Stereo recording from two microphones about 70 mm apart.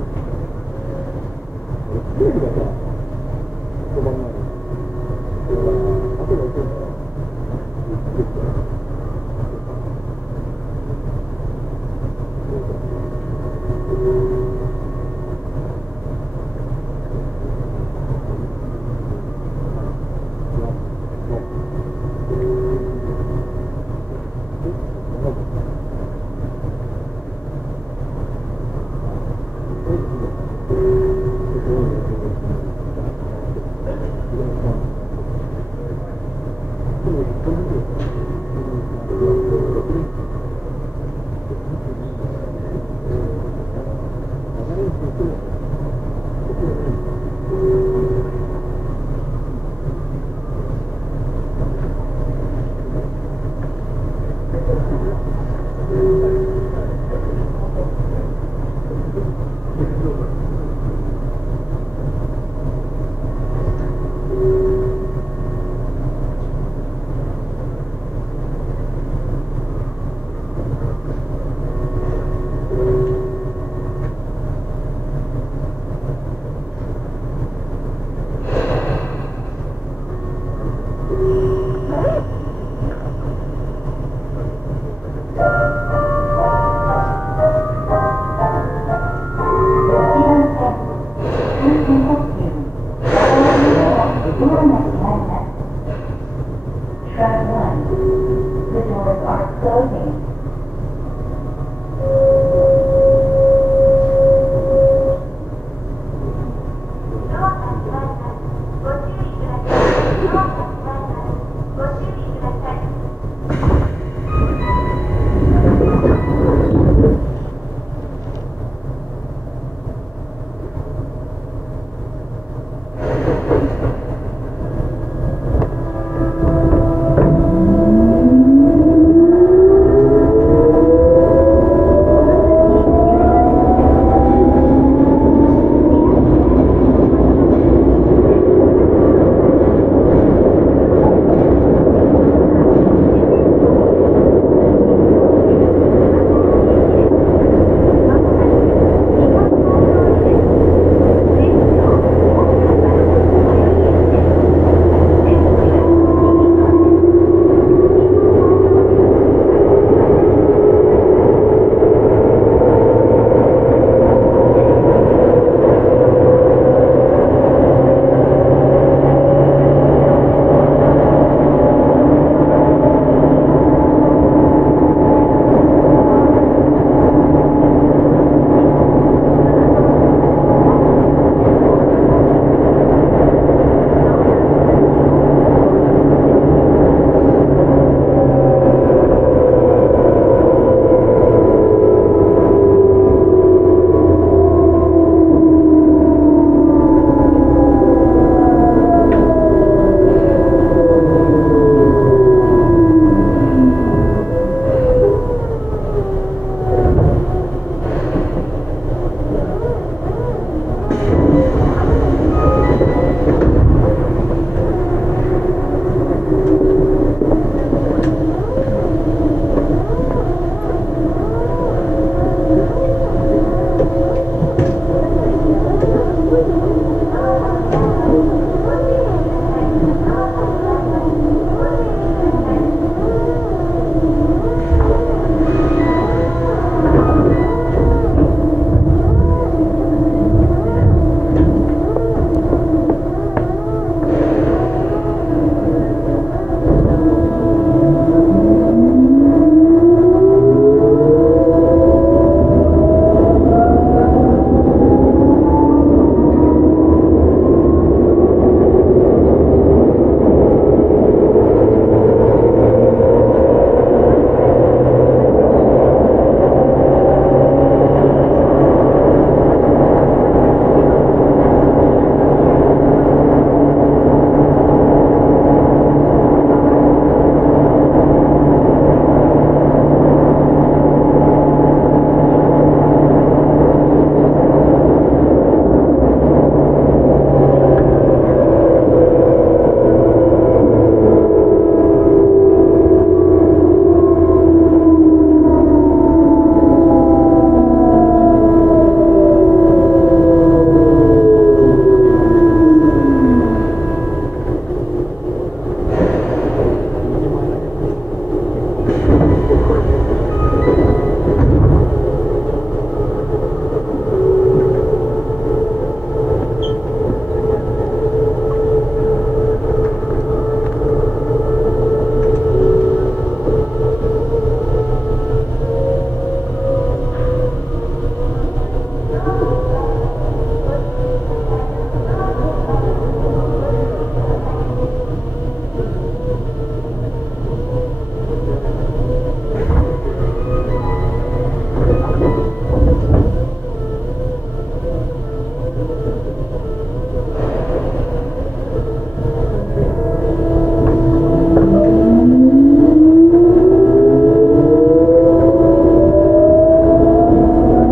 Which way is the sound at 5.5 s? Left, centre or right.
Centre.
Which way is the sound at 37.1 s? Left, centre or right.
Centre.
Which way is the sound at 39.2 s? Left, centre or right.
Centre.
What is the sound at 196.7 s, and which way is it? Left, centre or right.
Gong, centre.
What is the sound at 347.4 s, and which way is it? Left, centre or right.
Vehicle, centre.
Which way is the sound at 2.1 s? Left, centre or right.
Centre.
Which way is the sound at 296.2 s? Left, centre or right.
Centre.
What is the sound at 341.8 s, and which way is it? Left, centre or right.
Train, centre.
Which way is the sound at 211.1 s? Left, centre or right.
Centre.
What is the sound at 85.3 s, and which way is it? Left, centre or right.
Music, centre.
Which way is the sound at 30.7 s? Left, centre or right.
Centre.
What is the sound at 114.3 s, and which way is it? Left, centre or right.
Train, centre.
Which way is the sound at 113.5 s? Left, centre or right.
Centre.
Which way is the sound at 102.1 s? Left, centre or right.
Centre.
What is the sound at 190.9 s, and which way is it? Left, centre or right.
Gong, centre.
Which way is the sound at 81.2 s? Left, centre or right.
Centre.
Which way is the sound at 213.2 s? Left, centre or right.
Centre.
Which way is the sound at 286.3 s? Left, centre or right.
Centre.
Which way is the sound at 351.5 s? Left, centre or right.
Centre.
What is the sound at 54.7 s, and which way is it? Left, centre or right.
Vehicle, centre.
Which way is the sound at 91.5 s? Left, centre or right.
Centre.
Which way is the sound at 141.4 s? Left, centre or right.
Centre.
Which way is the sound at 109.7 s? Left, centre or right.
Centre.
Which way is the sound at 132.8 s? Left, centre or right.
Centre.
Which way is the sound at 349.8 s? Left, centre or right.
Centre.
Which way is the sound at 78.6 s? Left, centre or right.
Centre.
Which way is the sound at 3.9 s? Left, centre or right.
Centre.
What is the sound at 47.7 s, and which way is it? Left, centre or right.
Vehicle, centre.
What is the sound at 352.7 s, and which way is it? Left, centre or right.
Vehicle, centre.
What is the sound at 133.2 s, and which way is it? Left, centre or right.
Vehicle, centre.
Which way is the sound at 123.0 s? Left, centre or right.
Centre.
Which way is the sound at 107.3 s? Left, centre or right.
Centre.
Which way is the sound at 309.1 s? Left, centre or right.
Centre.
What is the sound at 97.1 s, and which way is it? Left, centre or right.
Speech, centre.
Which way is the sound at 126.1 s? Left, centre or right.
Centre.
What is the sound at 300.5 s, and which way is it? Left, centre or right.
Gong, centre.